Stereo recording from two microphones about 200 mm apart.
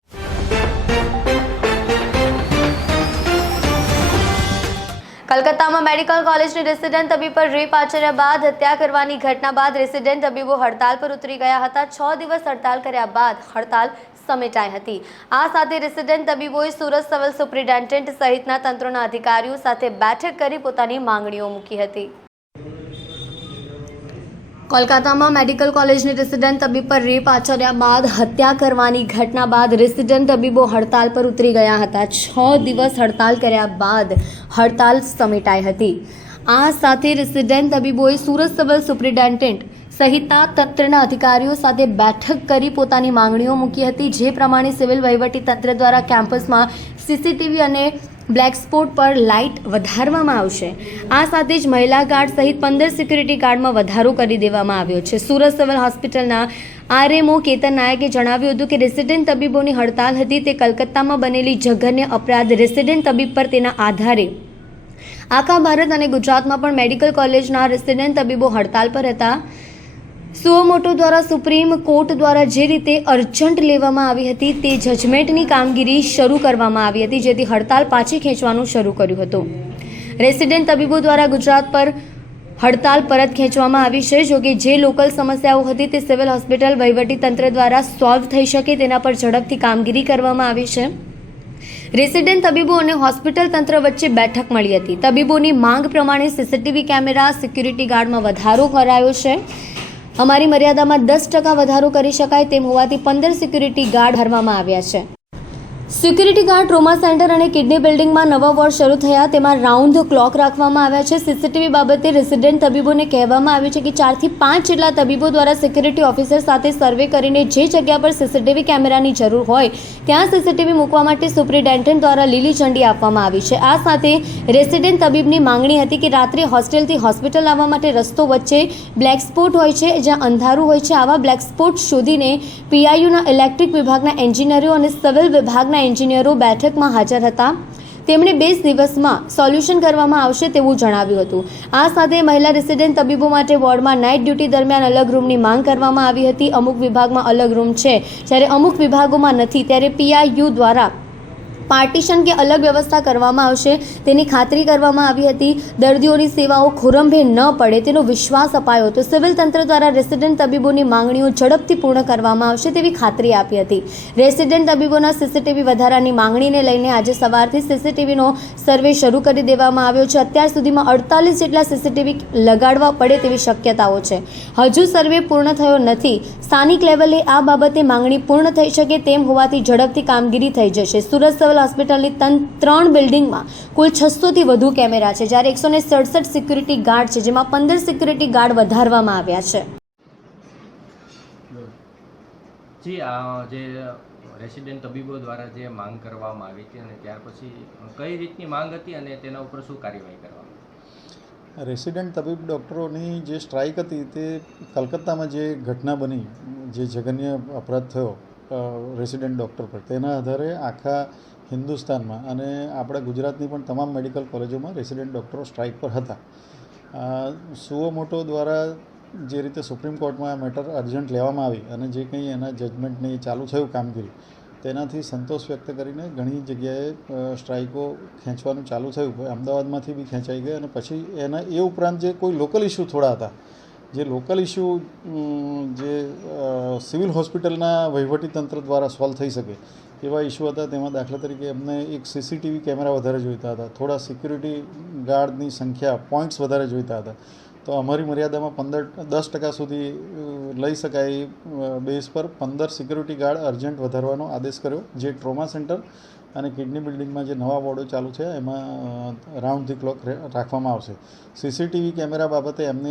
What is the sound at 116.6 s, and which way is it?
A woman's voice, 30° left (ahead or behind).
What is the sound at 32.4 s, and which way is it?
A woman's voice, centre (ahead or behind).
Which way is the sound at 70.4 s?
5° left (ahead or behind).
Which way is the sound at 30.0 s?
Centre (ahead or behind).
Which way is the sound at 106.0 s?
5° left (ahead or behind).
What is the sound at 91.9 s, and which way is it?
A woman's voice, centre (ahead or behind).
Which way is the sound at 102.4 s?
35° right (ahead or behind).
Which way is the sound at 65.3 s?
5° left (ahead or behind).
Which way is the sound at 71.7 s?
5° left (ahead or behind).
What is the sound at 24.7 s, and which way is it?
A woman's voice, 15° left (ahead or behind).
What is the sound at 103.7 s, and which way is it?
A woman's voice, 10° left (ahead or behind).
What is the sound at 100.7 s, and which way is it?
A woman's voice, 5° left (ahead or behind).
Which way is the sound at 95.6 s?
Centre (ahead or behind).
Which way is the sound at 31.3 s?
15° right (ahead or behind).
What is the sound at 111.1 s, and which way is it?
A woman's voice, 30° left (ahead or behind).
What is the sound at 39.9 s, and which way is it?
A woman's voice, 30° left (ahead or behind).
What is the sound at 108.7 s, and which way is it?
A woman's voice, 20° right (ahead or behind).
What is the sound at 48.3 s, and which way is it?
A woman's voice, 15° left (ahead or behind).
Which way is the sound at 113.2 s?
15° right (ahead or behind).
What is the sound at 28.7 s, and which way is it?
A woman's voice, 15° right (ahead or behind).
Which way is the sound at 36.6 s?
Centre (ahead or behind).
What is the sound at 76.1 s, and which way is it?
A woman's voice, 5° left (ahead or behind).